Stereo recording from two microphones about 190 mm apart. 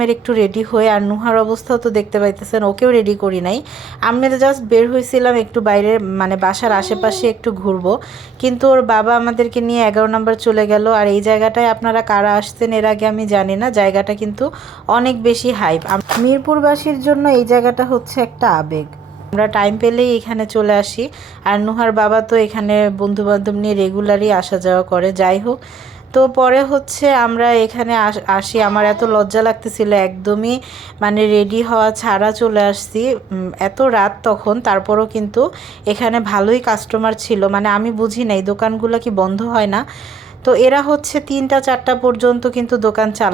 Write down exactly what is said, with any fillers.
একটু রেডি হয়ে, আর নুহার অবস্থাও তো দেখতে পাইতেছেন, ওকেও রেডি করি নাই। আমরা জাস্ট বের হয়েছিলাম একটু বাইরে মানে বাসার আশেপাশে একটু ঘুরবো, কিন্তু ওর বাবা আমাদেরকে নিয়ে এগারো নম্বর চলে গেল। আর এই জায়গাটায় আপনারা কারা আসছেন এর আগে আমি জানি না, জায়গাটা কিন্তু অনেক বেশি হাইপ। মিরপুরবাসীর জন্য এই জায়গাটা হচ্ছে একটা আবেগ। আমরা টাইম পেলেই এখানে চলে আসি, আর নুহার বাবা তো এখানে বন্ধুবান্ধব নিয়ে রেগুলারই আসা যাওয়া করে। যাই হোক, তো পরে হচ্ছে আমরা এখানে আসি। আমার এত লজ্জা লাগতেছিল, একদমই মানে রেডি হওয়া ছাড়া চলে আসছি, এত রাত তখন। তারপরও কিন্তু এখানে ভালোই কাস্টমার ছিল, মানে আমি বুঝি নাই দোকানগুলো কি বন্ধ হয় না। তো এরা হচ্ছে তিনটা চারটা পর্যন্ত কিন্তু দোকান চালায়।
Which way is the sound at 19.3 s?
Centre (ahead or behind).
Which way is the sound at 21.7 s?
Centre (ahead or behind).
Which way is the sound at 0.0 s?
Centre (ahead or behind).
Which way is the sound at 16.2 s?
20° right (ahead or behind).